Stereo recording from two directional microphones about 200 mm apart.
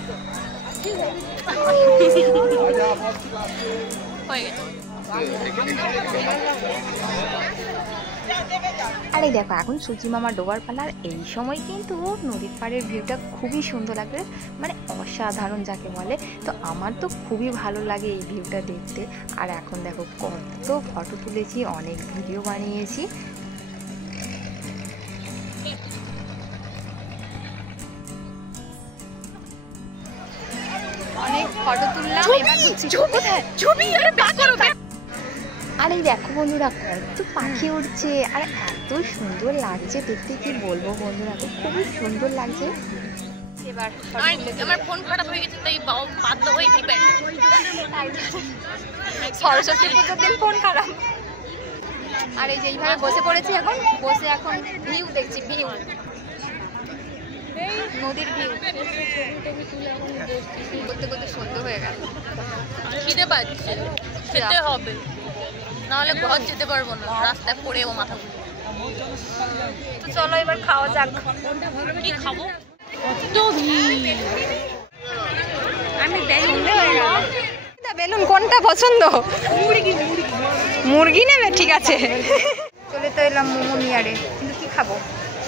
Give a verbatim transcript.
আর এই দেখো এখন সুচি মামা ডোবার পালার এই সময় কিন্তু নদীর পাড়ের ভিউটা খুবই সুন্দর লাগবে, মানে অসাধারণ যাকে বলে। তো আমার তো খুবই ভালো লাগে এই ভিউটা দেখতে। আর এখন দেখো কত ফটো তুলেছি, অনেক ভিডিও বানিয়েছি। অনেক ফটো তুললাম। আর এই দেখো বন্ধুরা কত পাখি উঠছে, আর এত সুন্দর লাগছে দেখতে, কি বলবো বন্ধুরা, খুবই সুন্দর লাগছে। এবার আমার ফোন খারাপ হয়ে গেছে তাই বাধ্য হয়ে সরস্বতী পুজোর দিন ফোন খারাপ। আর এই যে এইভাবে বসে পড়েছি, এখন বসে এখন ভিউ দেখছি, ভিউ নদীর ভিউ করতে করতে সন্ধ্যে হয়ে গেল। খিদে পাচ্ছে, খেতে হবে, নাহলে ঘর যেতে পারবো না, রাস্তায় পড়ে ও মাথা। চলো এবার খাওয়া যাক। কি খাবো? আমি বেলুন কোনটা পছন্দ? মুরগি নেবে? ঠিক আছে, চলে তো এলাম মোমো নিয়ারে, কিন্তু কি খাবো?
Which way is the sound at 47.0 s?
65° right (ahead or behind).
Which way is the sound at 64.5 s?
10° left (ahead or behind).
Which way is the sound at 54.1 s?
15° right (ahead or behind).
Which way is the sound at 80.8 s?
5° right (ahead or behind).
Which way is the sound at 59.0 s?
45° left (ahead or behind).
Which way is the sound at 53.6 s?
35° right (ahead or behind).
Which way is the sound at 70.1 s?
10° right (ahead or behind).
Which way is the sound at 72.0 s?
5° left (ahead or behind).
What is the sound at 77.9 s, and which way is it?
Speech, 10° left (ahead or behind).